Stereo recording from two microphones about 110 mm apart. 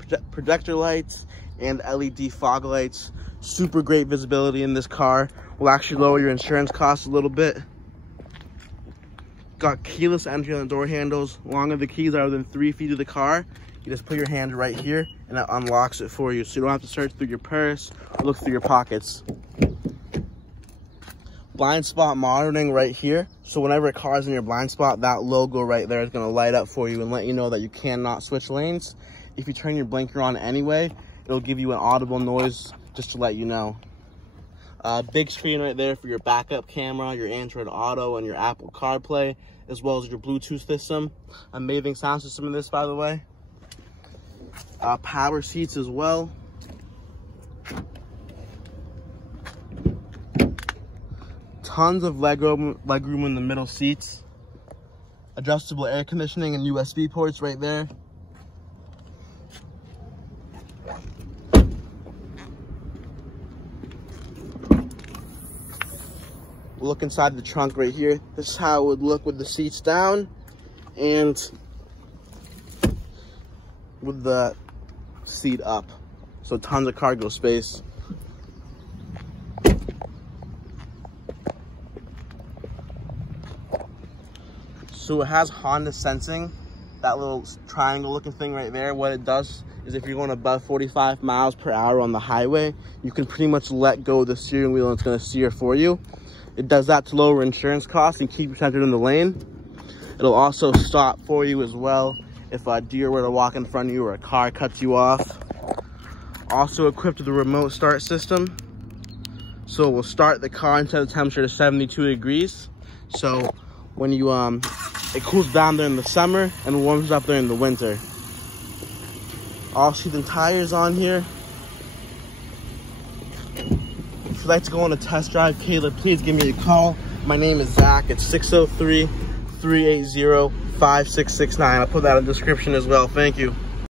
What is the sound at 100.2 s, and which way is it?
Speech, 45° right (ahead or behind).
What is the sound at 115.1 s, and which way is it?
Speech, 15° right (ahead or behind).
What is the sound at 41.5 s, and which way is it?
Speech, 40° right (ahead or behind).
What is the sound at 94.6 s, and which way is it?
Speech, 25° right (ahead or behind).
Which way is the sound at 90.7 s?
50° right (ahead or behind).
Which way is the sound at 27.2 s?
45° right (ahead or behind).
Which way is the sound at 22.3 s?
25° right (ahead or behind).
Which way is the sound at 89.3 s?
35° right (ahead or behind).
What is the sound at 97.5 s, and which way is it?
Speech, 20° right (ahead or behind).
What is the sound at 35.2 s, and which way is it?
Speech, 60° right (ahead or behind).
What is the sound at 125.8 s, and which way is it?
Speech, 70° right (ahead or behind).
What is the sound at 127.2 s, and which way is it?
Speech, 55° right (ahead or behind).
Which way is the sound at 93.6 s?
50° right (ahead or behind).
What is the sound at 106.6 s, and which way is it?
Speech, 15° left (ahead or behind).